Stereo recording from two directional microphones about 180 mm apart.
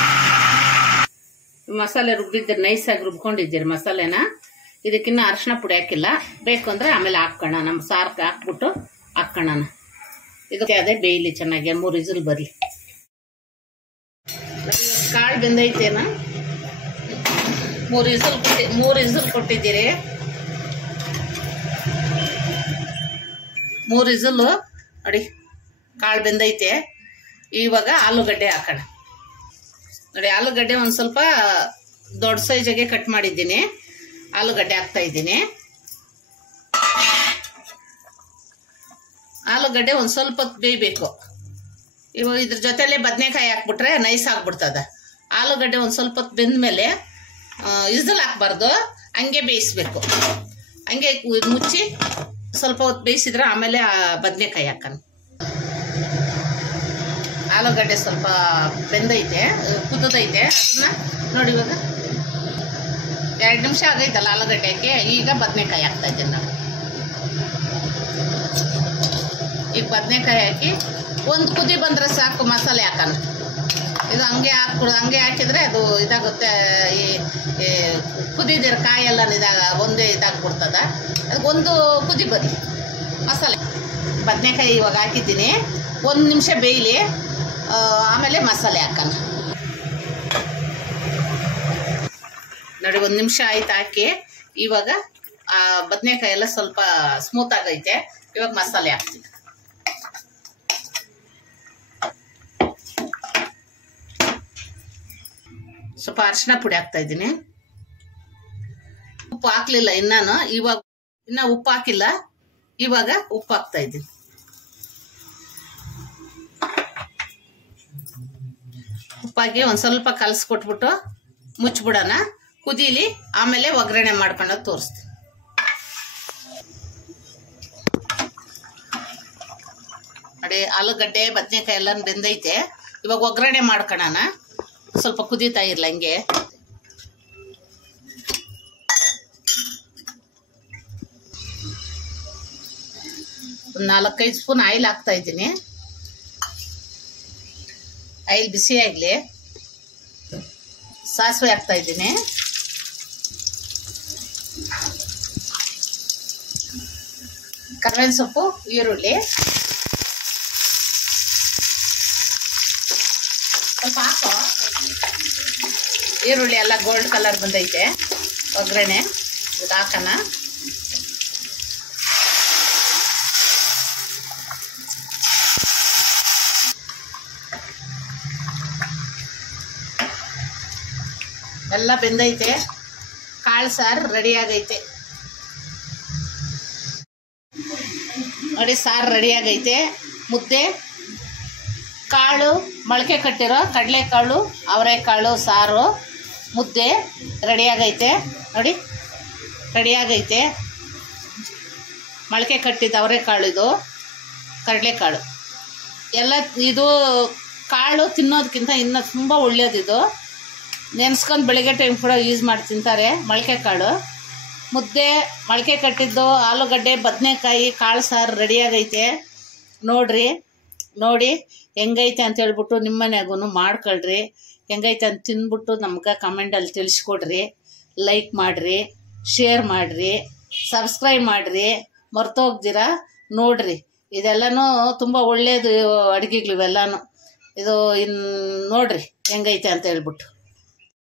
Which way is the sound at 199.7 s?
45° left (ahead or behind).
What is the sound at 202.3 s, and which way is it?
A child's voice, 45° left (ahead or behind).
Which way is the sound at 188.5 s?
45° left (ahead or behind).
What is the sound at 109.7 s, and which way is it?
A woman's voice, 55° left (ahead or behind).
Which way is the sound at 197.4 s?
25° left (ahead or behind).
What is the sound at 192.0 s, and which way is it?
A woman's voice, 40° left (ahead or behind).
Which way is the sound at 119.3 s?
70° left (ahead or behind).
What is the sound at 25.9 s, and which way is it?
Speech, 50° left (ahead or behind).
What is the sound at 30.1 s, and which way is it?
Speech, 55° left (ahead or behind).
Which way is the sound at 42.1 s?
60° left (ahead or behind).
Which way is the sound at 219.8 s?
40° left (ahead or behind).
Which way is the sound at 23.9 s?
50° left (ahead or behind).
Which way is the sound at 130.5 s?
55° left (ahead or behind).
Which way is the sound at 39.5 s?
60° left (ahead or behind).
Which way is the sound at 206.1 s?
35° left (ahead or behind).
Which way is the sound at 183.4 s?
65° left (ahead or behind).